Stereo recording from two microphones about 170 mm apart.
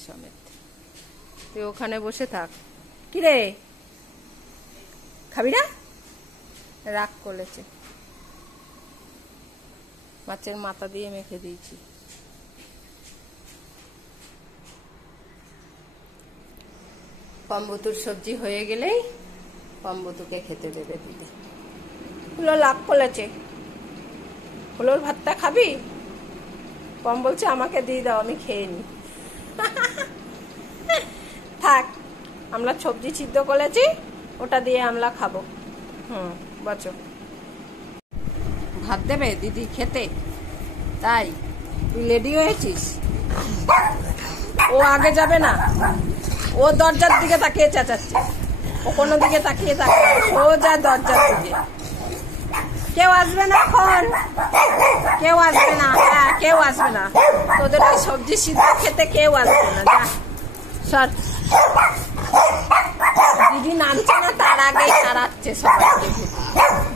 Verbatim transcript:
সমেত। তুই ওখানে বসে থাক। কি রে, খাবি না? রাগ করেছে। মাছের মাথা দিয়ে মেখে দিয়েছি। পম্বতুর সবজি হয়ে গেলেই পম্বতুকে খেতে দেবে দিদি। ফুলো লাভ করেছে। ফুলোর ভাতটা খাবি? পম বলছে আমাকে দিয়ে দাও, আমি খেয়ে নি। থাক, আমরা সবজি সিদ্ধ করেছি, ওটা দিয়ে আমরা খাবো। হুম, বচো। ভাত দেবে দিদি খেতে? তাই তুই রেডি হয়েছিস? ও আগে যাবে না, ও দরজার দিকে তাকিয়ে চেঁচাচ্ছে। ও কোনো দিকে তাকিয়ে থাকে, সোজা দরজার দিকে। কেউ আসবে না এখন, কেউ আসবে না। হ্যাঁ, কেউ আসবে না। তোদের ওই সবজি সিদ্ধ খেতে কেউ আসবে না। যা সর। দিদি নামছে না, তার আগেই তাড়াচ্ছে সবাইকে।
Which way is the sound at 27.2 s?
5° right (ahead or behind).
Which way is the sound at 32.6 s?
Centre (ahead or behind).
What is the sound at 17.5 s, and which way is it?
Speech, 15° right (ahead or behind).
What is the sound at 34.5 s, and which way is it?
Speech, 5° right (ahead or behind).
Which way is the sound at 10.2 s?
15° right (ahead or behind).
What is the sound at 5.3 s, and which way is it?
Speech, 15° right (ahead or behind).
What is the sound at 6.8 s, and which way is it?
Speech, 15° right (ahead or behind).